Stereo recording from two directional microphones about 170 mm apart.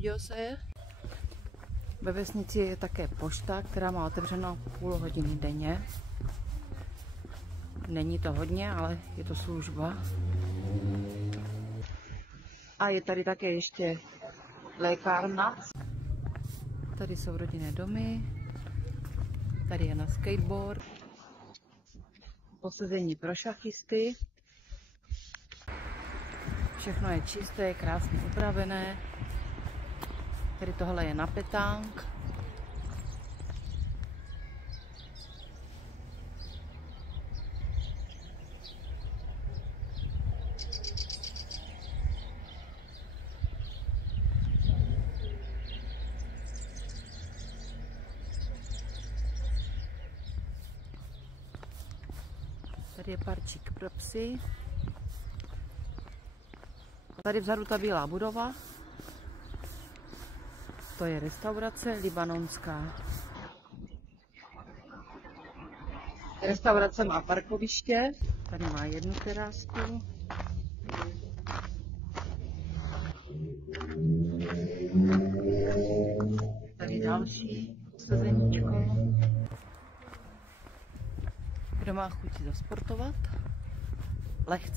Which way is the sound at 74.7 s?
60° left (ahead or behind).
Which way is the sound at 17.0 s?
15° right (ahead or behind).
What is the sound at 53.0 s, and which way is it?
A woman's voice, 15° right (ahead or behind).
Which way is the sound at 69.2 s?
20° right (ahead or behind).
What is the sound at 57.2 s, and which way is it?
A woman's voice, 15° right (ahead or behind).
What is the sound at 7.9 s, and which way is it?
Speech, 10° right (ahead or behind).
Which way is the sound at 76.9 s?
20° right (ahead or behind).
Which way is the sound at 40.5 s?
15° left (ahead or behind).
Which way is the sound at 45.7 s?
70° right (ahead or behind).